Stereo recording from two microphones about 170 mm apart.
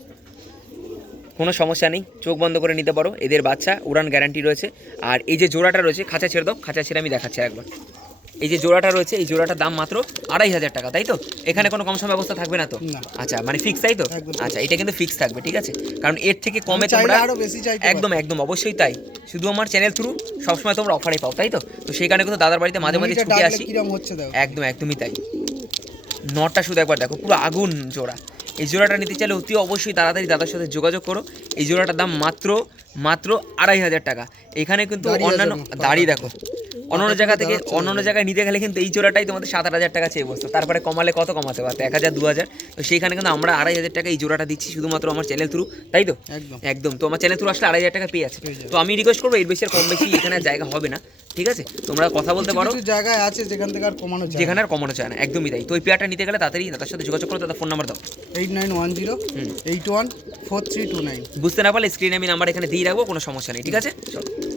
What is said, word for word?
কোনো সমস্যা নেই, চোখ বন্ধ করে নিতে পারো। এদের বাচ্চা উড়ান গ্যারান্টি রয়েছে। আর এই যে জোড়াটা রয়েছে, খাঁচা ছেড়ে দাও, খাঁচা ছেড়ে আমি দেখাচ্ছি একবার। এই যে জোড়াটা রয়েছে, এই জোড়াটার দাম মাত্র আড়াই হাজার টাকা, তাই তো? এখানে কোনো কম সম ব্যবস্থা থাকবে না তো? আচ্ছা, মানে ফিক্স, তাই তো? আচ্ছা, এটা কিন্তু ফিক্স থাকবে, ঠিক আছে? কারণ এর থেকে কমে তোমরা একদম একদম অবশ্যই তাই, শুধু আমার চ্যানেল থ্রু সবসময় তোমরা অফারে পাও, তাই তো? তো সেই কারণে কিন্তু দাদার বাড়িতে মাঝে মাঝে ছুটে আসি। একদম একদমই তাই। নটটা শুধু একবার দেখো, পুরো আগুন জোড়া। এই জোড়াটা নিতে চাইলে অতি অবশ্যই তাড়াতাড়ি দাদার সাথে যোগাযোগ করো। এই জোড়াটার দাম মাত্র মাত্র আড়াই হাজার টাকা। এখানে কিন্তু অন্যান্য দাড়ি দেখো, অন্যান্য জায়গা থেকে অন্যান্য জায়গায় নিতে গেলে কিন্তু এই জোড়াটাই তোমাদের সাত আট হাজার টাকা চেয়ে বসতো, তারপরে কমালে কত কমাতে পারতো? এক হাজার দু হাজার। তো সেইখানে কিন্তু আমরা আড়াই হাজার টাকা এই জোড়াটা দিচ্ছি শুধুমাত্র আমার চ্যানেল থ্রু, তাই তো? একদম একদম। তো আমার চ্যানেল থ্রু আসলে আড়াই হাজার টাকা পেয়ে আছে। তো আমি রিকোয়েস্ট করবো, এর বেশি আর কম বেশি এখানে জায়গা হবে না, ঠিক আছে? তোমরা কথা বলতে পারো, জায়গায় আছে যেখান থেকে আর কমানো যায়, যেখানে আর কমানো চায় না, একদমই তাই। তো ওই পেয়ারটা নিতে গেলে তাড়াতাড়ি তার সাথে যোগাযোগ করো। তাদের ফোন নাম্বার দাও, eight nine one zero eight one four three two nine. বুঝতে না পারলে স্ক্রিনে আমি নাম্বার এখানে দিয়ে রাখবো, কোনো সমস্যা নেই, ঠিক আছে? চলো।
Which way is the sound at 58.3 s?
35° left (ahead or behind).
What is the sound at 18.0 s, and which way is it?
Speech, 5° left (ahead or behind).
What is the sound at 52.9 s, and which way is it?
Speech, 30° left (ahead or behind).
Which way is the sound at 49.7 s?
40° left (ahead or behind).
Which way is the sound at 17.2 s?
50° left (ahead or behind).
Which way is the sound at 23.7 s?
60° left (ahead or behind).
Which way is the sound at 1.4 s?
10° left (ahead or behind).